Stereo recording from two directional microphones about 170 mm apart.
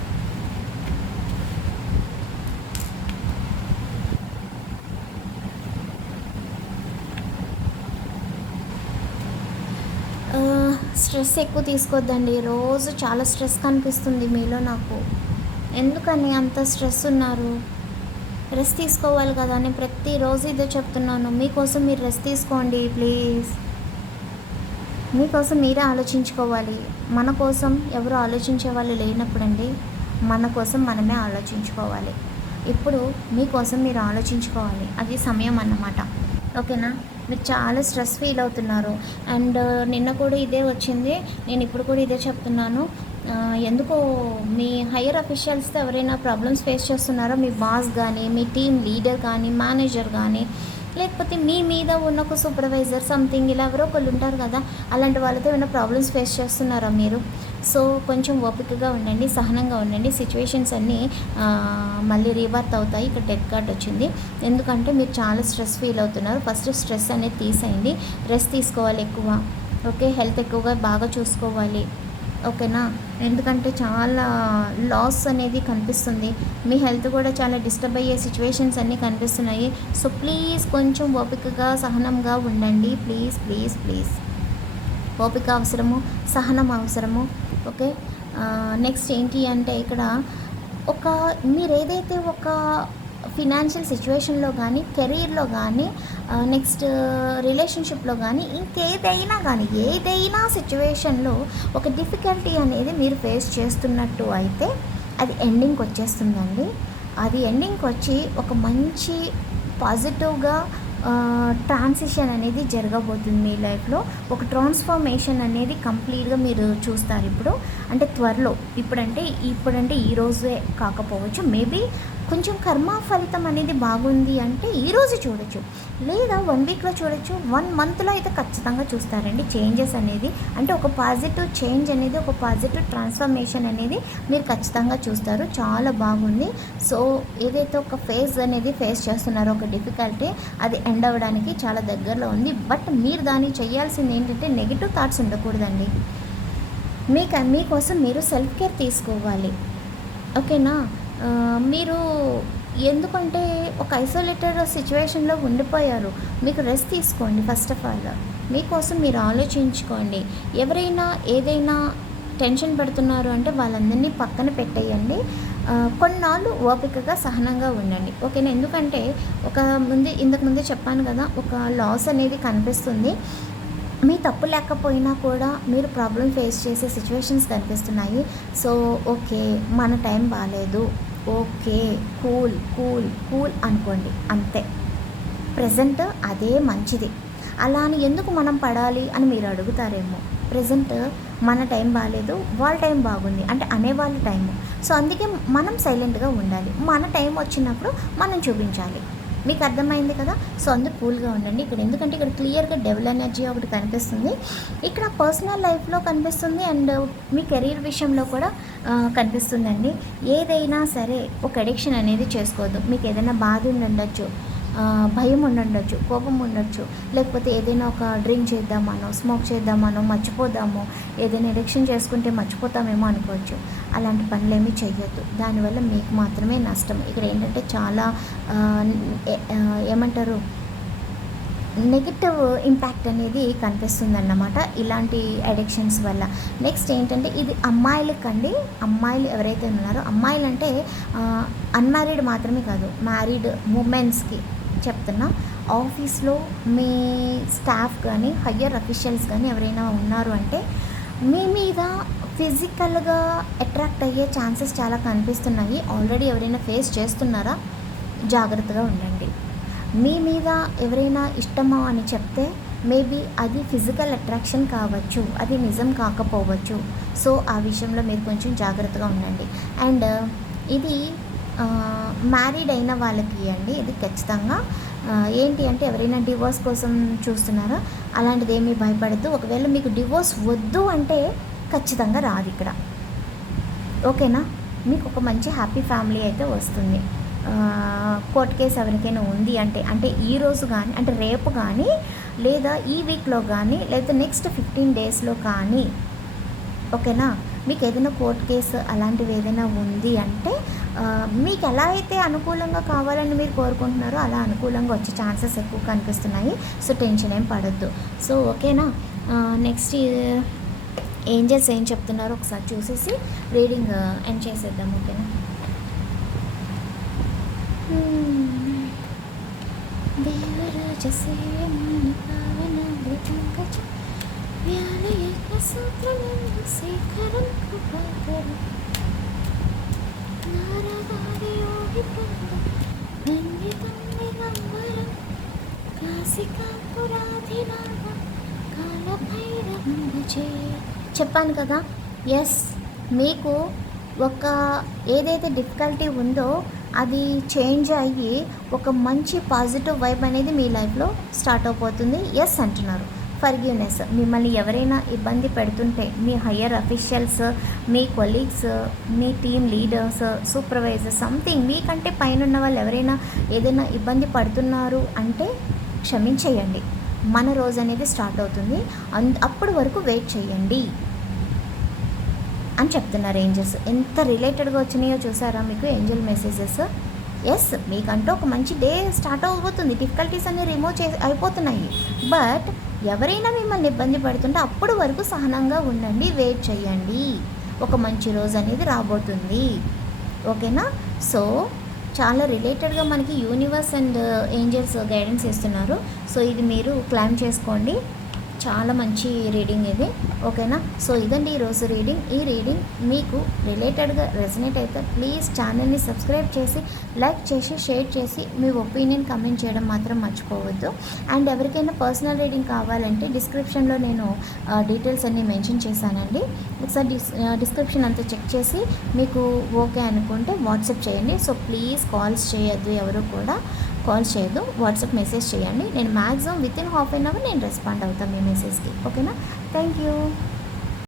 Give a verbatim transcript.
Stress ఎక్కువ తీసుకోవద్దండి. రోజు చాలా స్ట్రెస్ కనిపిస్తుంది మీలో నాకు. ఎందుకని అంత స్ట్రెస్ ఉన్నారు? రెస్ట్ తీసుకోవాలి కదా అని ప్రతిరోజు ఇదే చెప్తున్నాను. మీకోసం మీరు రెస్ట్ తీసుకోండి ప్లీజ్. మీకోసం మీరే ఆలోచించుకోవాలి. మన కోసం ఎవరు ఆలోచించే వాళ్ళు లేనప్పుడండి మన కోసం మనమే ఆలోచించుకోవాలి. ఇప్పుడు మీకోసం మీరు ఆలోచించుకోవాలి, అది సమయం అన్నమాట. ఓకేనా? మీరు చాలా స్ట్రెస్ ఫీల్ అవుతున్నారు. అండ్ నిన్న కూడా ఇదే వచ్చింది, నేను ఇప్పుడు కూడా ఇదే చెప్తున్నాను. ఎందుకో మీ హైయర్ అఫీషియల్స్తో ఎవరైనా ప్రాబ్లమ్స్ ఫేస్ చేస్తున్నారో, మీ బాస్ కానీ, మీ టీమ్ లీడర్ కానీ, మేనేజర్ కానీ, లేకపోతే మీ మీద ఉన్న ఒక సూపర్వైజర్ సంథింగ్ ఇలా ఎవరో ఒకళ్ళు ఉంటారు కదా, అలాంటి వాళ్ళతో ఏమైనా ప్రాబ్లమ్స్ ఫేస్ చేస్తున్నారా మీరు? సో కొంచెం ఓపికగా ఉండండి, సహనంగా ఉండండి. సిచ్యువేషన్స్ అన్నీ మళ్ళీ రీవర్త్ అవుతాయి. ఇక్కడ డెత్ కార్డ్ వచ్చింది, ఎందుకంటే మీరు చాలా స్ట్రెస్ ఫీల్ అవుతున్నారు. ఫస్ట్ స్ట్రెస్ అనేది తీసేయండి, రెస్ట్ తీసుకోవాలి ఎక్కువ. ఓకే, హెల్త్ ఎక్కువగా బాగా చూసుకోవాలి. ఓకేనా? ఎందుకంటే చాలా లాస్ అనేది కనిపిస్తుంది, మీ హెల్త్ కూడా చాలా డిస్టర్బ్ అయ్యే సిచ్యువేషన్స్ అన్నీ కనిపిస్తున్నాయి. సో ప్లీజ్ కొంచెం ఓపికగా సహనంగా ఉండండి. ప్లీజ్ ప్లీజ్ ప్లీజ్ ఓపిక అవసరము, సహనం అవసరము. ఓకే, నెక్స్ట్ ఏంటి అంటే ఇక్కడ ఒక మీరు ఏదైతే ఒక ఫినాన్షియల్ సిచ్యువేషన్లో కానీ, కెరీర్లో కానీ, నెక్స్ట్ రిలేషన్షిప్లో కానీ, ఇంకేదైనా కానీ ఏదైనా సిచ్యువేషన్లో ఒక డిఫికల్టీ అనేది మీరు ఫేస్ చేస్తున్నట్టు అయితే అది ఎండింగ్కి వచ్చేస్తుందండి. అది ఎండింగ్కి వచ్చి ఒక మంచి పాజిటివ్గా ట్రాన్సిషన్ అనేది జరగబోతుంది మీ లైఫ్లో. ఒక ట్రాన్స్ఫర్మేషన్ అనేది కంప్లీట్గా మీరు చూస్తారు ఇప్పుడు, అంటే త్వరలో. ఇప్పుడంటే ఇప్పుడంటే ఈరోజే కాకపోవచ్చు, మేబీ కొంచెం కర్మ ఫలితం అనేది బాగుంది అంటే ఈరోజు చూడొచ్చు, లేదా వన్ వీక్లో చూడొచ్చు, వన్ మంత్లో అయితే ఖచ్చితంగా చూస్తారండి చేంజెస్ అనేది. అంటే ఒక పాజిటివ్ చేంజ్ అనేది, ఒక పాజిటివ్ ట్రాన్స్ఫర్మేషన్ అనేది మీరు ఖచ్చితంగా చూస్తారు. చాలా బాగుంది. సో ఏదైతే ఒక ఫేజ్ అనేది ఫేస్ చేస్తున్నారో, ఒక డిఫికల్టీ, అది ఎండ్ అవ్వడానికి చాలా దగ్గరలో ఉంది. బట్ మీరు దాన్ని చేయాల్సింది ఏంటంటే నెగిటివ్ థాట్స్ ఉండకూడదండి. మీకు మీకోసం మీరు సెల్ఫ్ కేర్ తీసుకోవాలి. ఓకేనా? మీరు ఎందుకంటే ఒక ఐసోలేటెడ్ సిచ్యువేషన్లో ఉండిపోయారు, మీకు రెస్ట్ తీసుకోండి. ఫస్ట్ ఆఫ్ ఆల్ మీకోసం మీరు ఆలోచించుకోండి. ఎవరైనా ఏదైనా టెన్షన్ పెడుతున్నారు అంటే వాళ్ళందరినీ పక్కన పెట్టేయండి. కొన్నాళ్ళు ఓపికగా సహనంగా ఉండండి. ఓకేనా? ఎందుకంటే ఒక ముందు ఇంతకు ముందే చెప్పాను కదా, ఒక లాస్ అనేది కనిపిస్తుంది. మీ తప్పు లేకపోయినా కూడా మీరు ప్రాబ్లం ఫేస్ చేసే సిచ్యువేషన్స్ కనిపిస్తున్నాయి. సో ఓకే, మన టైం బాగాలేదు, ఓకే, కూల్ కూల్ కూల్ అనుకోండి, అంతే. ప్రజెంట్ అదే మంచిది. అలా అని ఎందుకు మనం పడాలి అని మీరు అడుగుతారేమో. ప్రజెంట్ మన టైం బాగాలేదు, వాళ్ళ టైం బాగుంది అంటే అనేవాళ్ళ టైము. సో అందుకే మనం సైలెంట్గా ఉండాలి. మన టైం వచ్చినప్పుడు మనం చూపించాలి. మీకు అర్థమైంది కదా? సో అందుకు కూల్గా ఉండండి. ఇక్కడ ఎందుకంటే ఇక్కడ క్లియర్గా డెవల్ ఎనర్జీ ఒకటి కనిపిస్తుంది, ఇక్కడ పర్సనల్ లైఫ్లో కనిపిస్తుంది, అండ్ మీ కెరీర్ విషయంలో కూడా కనిపిస్తుందండి. ఏదైనా సరే ఒక అడిక్షన్ అనేది చేసుకోవద్దు. మీకు ఏదైనా బాధ ఉండొచ్చు, భయం ఉండుండొచ్చు, కోపం ఉండొచ్చు, లేకపోతే ఏదైనా ఒక డ్రింక్ చేద్దామనో, స్మోక్ చేద్దామనో, మర్చిపోదామో, ఏదైనా ఎడిక్షన్ చేసుకుంటే మర్చిపోతామేమో అనుకోవచ్చు. అలాంటి పనులు ఏమీ చెయ్యొద్దు, దానివల్ల మీకు మాత్రమే నష్టం. ఇక్కడ ఏంటంటే చాలా ఏమంటారు నెగిటివ్ ఇంపాక్ట్ అనేది కనిపిస్తుందన్నమాట ఇలాంటి అడిక్షన్స్ వల్ల. నెక్స్ట్ ఏంటంటే ఇది అమ్మాయిలకండి, అమ్మాయిలు ఎవరైతే ఉన్నారో, అమ్మాయిలు అంటే అన్మ్యారీడ్ మాత్రమే కాదు, మ్యారీడ్ ఉమెన్స్కి చెప్తున్నా. ఆఫీస్లో మీ స్టాఫ్ కానీ హయ్యర్ అఫీషియల్స్ కానీ ఎవరైనా ఉన్నారు అంటే మీ మీద ఫిజికల్గా అట్రాక్ట్ అయ్యే ఛాన్సెస్ చాలా కనిపిస్తున్నాయి. ఆల్రెడీ ఎవరైనా ఫేస్ చేస్తున్నారా? జాగ్రత్తగా ఉండండి. మీ మీద ఎవరైనా ఇష్టమా అని చెప్తే మేబీ అది ఫిజికల్ అట్రాక్షన్ కావచ్చు, అది నిజం కాకపోవచ్చు. సో ఆ విషయంలో మీరు కొంచెం జాగ్రత్తగా ఉండండి. అండ్ ఇది మ్యారీడ్ అయిన వాళ్ళకి అండి, ఇది ఖచ్చితంగా ఏంటి అంటే ఎవరైనా డివోర్స్ కోసం చూస్తున్నారా, అలాంటిది ఏమీ భయపడద్దు. ఒకవేళ మీకు డివోర్స్ వద్దు అంటే ఖచ్చితంగా రాదు ఇక్కడ, ఓకేనా? మీకు ఒక మంచి హ్యాపీ ఫ్యామిలీ అయితే వస్తుంది. కోర్టు కేసు ఎవరికైనా ఉంది అంటే అంటే ఈరోజు కానీ అంటే రేపు కానీ లేదా ఈ వీక్లో కానీ లేదా నెక్స్ట్ ఫిఫ్టీన్ డేస్లో కానీ, ఓకేనా? మీకు ఏదైనా కోర్టు కేసు అలాంటివి ఏదైనా ఉంది అంటే మీకు ఎలా అయితే అనుకూలంగా కావాలని మీరు కోరుకుంటున్నారో అలా అనుకూలంగా వచ్చే ఛాన్సెస్ ఎక్కువ కనిపిస్తున్నాయి. సో టెన్షన్ ఏం పడద్దు. సో ఓకేనా? నెక్స్ట్ ఏంజల్స్ ఏం చెప్తున్నారో ఒకసారి చూసేసి రీడింగ్ ఎండ్ చేసేద్దాం, ఓకేనా? చెప్పాను కదా, ఎస్, మీకు ఒక ఏదైతే డిఫికల్టీ ఉందో అది చేంజ్ అయ్యి ఒక మంచి పాజిటివ్ వైబ్ అనేది మీ లైఫ్లో స్టార్ట్ అయిపోతుంది. ఎస్ అంటున్నారు. ఫర్గివ్నెస్, మిమ్మల్ని ఎవరైనా ఇబ్బంది పెడుతుంటే మీ హయ్యర్ అఫీషియల్స్, మీ కొలీగ్స్, మీ టీమ్ లీడర్స్, సూపర్వైజర్, సంథింగ్ మీకంటే పైన ఉన్న వాళ్ళు ఎవరైనా ఏదైనా ఇబ్బంది పడుతున్నారు అంటే క్షమించేయండి. మన రోజు అనేది స్టార్ట్ అవుతుంది, అండ్ అప్పటి వరకు వెయిట్ చేయండి అని చెప్తున్నారు ఏంజల్స్. ఎంత రిలేటెడ్గా వచ్చినాయో చూసారా మీకు ఏంజల్ మెసేజెస్? ఎస్, మీకంటూ ఒక మంచి డే స్టార్ట్ అవబోతుంది. డిఫికల్టీస్ అన్నీ రిమూవ్ చే అయిపోతున్నాయి. బట్ ఎవరైనా మిమ్మల్ని ఇబ్బంది పడుతుంటే అప్పుడు వరకు సహనంగా ఉండండి, వెయిట్ చేయండి. ఒక మంచి రోజు అనేది రాబోతుంది, ఓకేనా? సో చాలా రిలేటెడ్గా మనకి యూనివర్స్ అండ్ ఏంజల్స్ గైడెన్స్ ఇస్తున్నారు. సో ఇది మీరు క్లైమ్ చేసుకోండి. చాలా మంచి రీడింగ్ ఇది, ఓకేనా? సో ఇదండి ఈరోజు రీడింగ్. ఈ రీడింగ్ మీకు రిలేటెడ్గా రెజనేట్ అయితే ప్లీజ్ ఛానల్ని సబ్స్క్రైబ్ చేసి లైక్ చేసి షేర్ చేసి మీ ఒపీనియన్ కమెంట్ చేయడం మాత్రం మర్చిపోవద్దు. అండ్ ఎవరికైనా పర్సనల్ రీడింగ్ కావాలంటే డిస్క్రిప్షన్లో నేను డీటెయిల్స్ అన్నీ మెన్షన్ చేశానండి. ఒకసారి డిస్ డిస్క్రిప్షన్ అంతా చెక్ చేసి మీకు ఓకే అనుకుంటే వాట్సాప్ చేయండి. సో ప్లీజ్ కాల్స్ చేయొద్దు, ఎవరు కూడా కాల్స్ చేయొద్దు, వాట్సాప్ మెసేజ్ చేయండి. నేను maximum with in half an hour నేను రెస్పాండ్ అవుతాను మీ మెసేజ్కి, ఓకేనా? Thank you.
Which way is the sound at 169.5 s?
25° left (ahead or behind).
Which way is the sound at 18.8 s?
30° left (ahead or behind).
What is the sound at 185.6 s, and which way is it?
A child's voice, 15° left (ahead or behind).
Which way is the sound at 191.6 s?
15° left (ahead or behind).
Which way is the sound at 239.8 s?
20° left (ahead or behind).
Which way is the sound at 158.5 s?
20° left (ahead or behind).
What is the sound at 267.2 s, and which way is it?
A woman's voice, 15° left (ahead or behind).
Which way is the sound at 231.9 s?
20° left (ahead or behind).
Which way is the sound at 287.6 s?
15° left (ahead or behind).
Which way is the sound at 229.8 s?
20° left (ahead or behind).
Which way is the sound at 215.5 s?
15° left (ahead or behind).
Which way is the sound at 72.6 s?
25° left (ahead or behind).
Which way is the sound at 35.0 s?
5° left (ahead or behind).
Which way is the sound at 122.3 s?
20° left (ahead or behind).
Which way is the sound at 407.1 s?
15° left (ahead or behind).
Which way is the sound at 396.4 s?
40° left (ahead or behind).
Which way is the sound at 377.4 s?
20° left (ahead or behind).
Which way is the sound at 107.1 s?
15° left (ahead or behind).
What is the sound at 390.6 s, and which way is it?
A woman's voice, 15° left (ahead or behind).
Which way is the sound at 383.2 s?
15° left (ahead or behind).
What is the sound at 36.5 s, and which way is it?
A woman's voice, 15° left (ahead or behind).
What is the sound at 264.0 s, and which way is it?
A woman's voice, 15° left (ahead or behind).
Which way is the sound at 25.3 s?
15° left (ahead or behind).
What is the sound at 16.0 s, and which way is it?
A woman's voice, 20° left (ahead or behind).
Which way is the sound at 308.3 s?
35° left (ahead or behind).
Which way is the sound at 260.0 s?
15° left (ahead or behind).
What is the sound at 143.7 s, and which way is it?
A woman's voice, 20° left (ahead or behind).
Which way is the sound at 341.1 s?
25° left (ahead or behind).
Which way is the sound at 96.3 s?
20° left (ahead or behind).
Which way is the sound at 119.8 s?
10° left (ahead or behind).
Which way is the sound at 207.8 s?
Centre (ahead or behind).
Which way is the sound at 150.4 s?
25° left (ahead or behind).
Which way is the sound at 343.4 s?
25° left (ahead or behind).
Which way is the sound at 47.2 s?
10° left (ahead or behind).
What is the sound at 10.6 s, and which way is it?
A woman's voice, 30° left (ahead or behind).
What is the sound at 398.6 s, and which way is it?
A woman's voice, 25° left (ahead or behind).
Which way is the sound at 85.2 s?
20° left (ahead or behind).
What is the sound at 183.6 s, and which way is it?
A child's voice, 15° left (ahead or behind).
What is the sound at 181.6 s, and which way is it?
A child's voice, 20° left (ahead or behind).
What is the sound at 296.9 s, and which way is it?
A woman's voice, 15° left (ahead or behind).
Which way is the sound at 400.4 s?
15° left (ahead or behind).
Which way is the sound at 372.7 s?
15° left (ahead or behind).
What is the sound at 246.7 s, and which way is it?
Speech, 20° left (ahead or behind).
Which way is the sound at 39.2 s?
25° left (ahead or behind).